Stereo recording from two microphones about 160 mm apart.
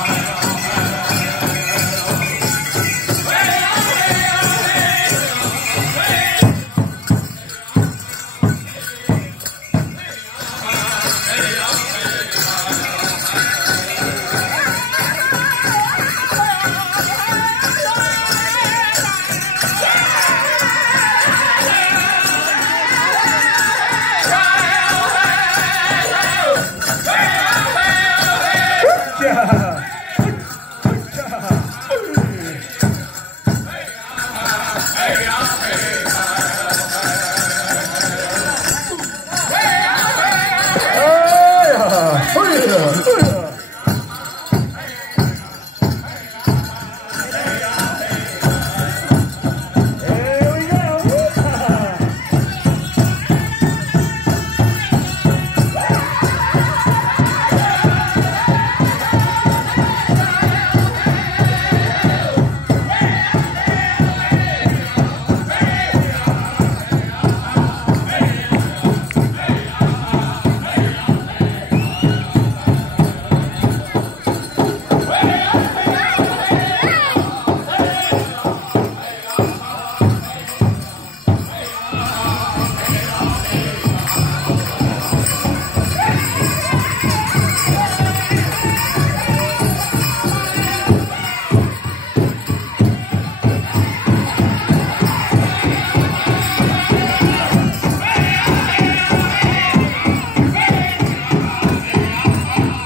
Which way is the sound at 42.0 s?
25° left (ahead or behind).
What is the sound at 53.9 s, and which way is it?
Music, 45° left (ahead or behind).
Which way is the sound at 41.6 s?
10° left (ahead or behind).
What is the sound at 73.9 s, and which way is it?
Music, 25° left (ahead or behind).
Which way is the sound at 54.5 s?
35° left (ahead or behind).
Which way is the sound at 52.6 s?
30° left (ahead or behind).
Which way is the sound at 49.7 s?
30° left (ahead or behind).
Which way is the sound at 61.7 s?
30° left (ahead or behind).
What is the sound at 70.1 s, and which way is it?
Music, 20° left (ahead or behind).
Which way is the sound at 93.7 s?
30° left (ahead or behind).